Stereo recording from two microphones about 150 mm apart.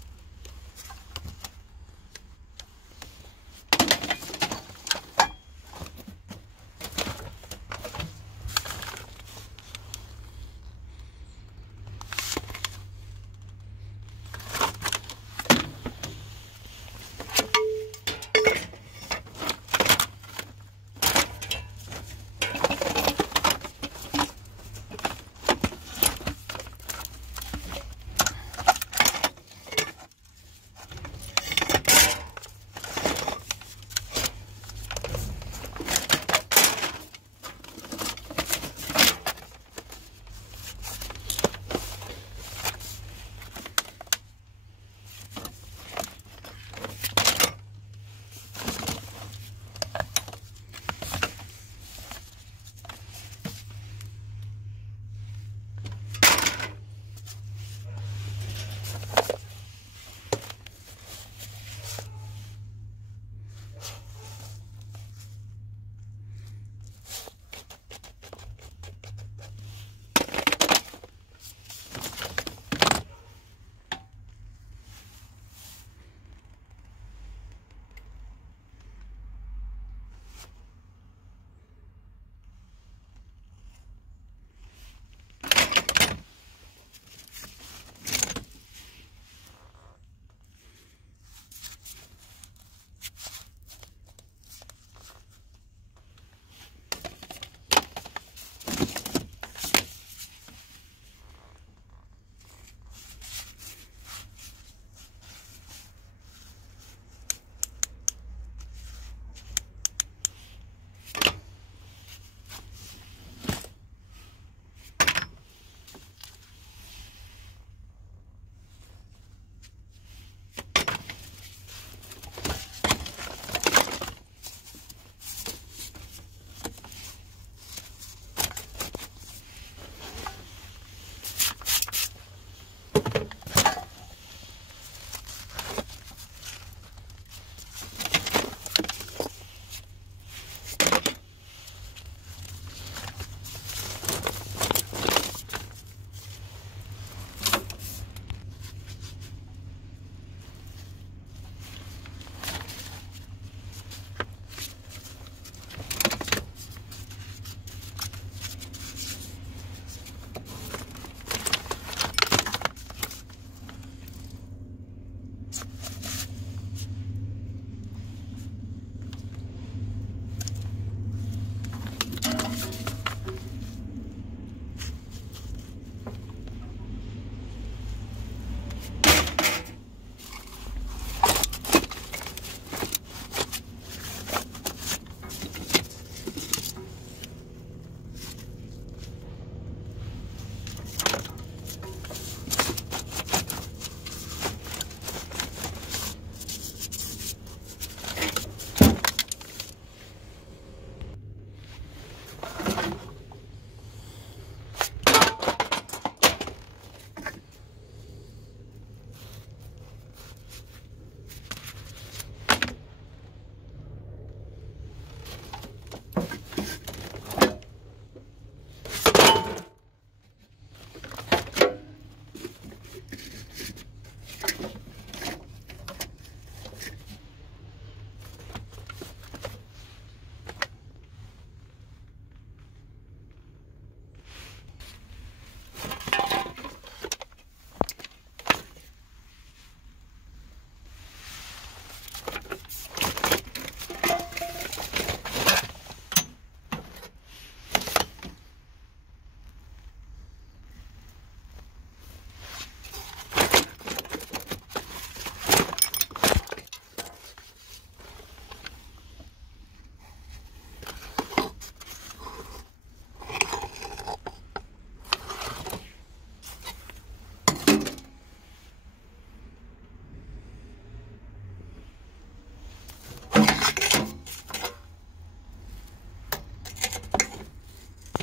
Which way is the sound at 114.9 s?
60° right (ahead or behind).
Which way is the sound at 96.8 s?
75° right (ahead or behind).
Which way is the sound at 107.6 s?
15° right (ahead or behind).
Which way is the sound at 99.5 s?
40° right (ahead or behind).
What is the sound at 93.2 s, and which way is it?
Shuffling cards, 35° right (ahead or behind).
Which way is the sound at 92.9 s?
45° right (ahead or behind).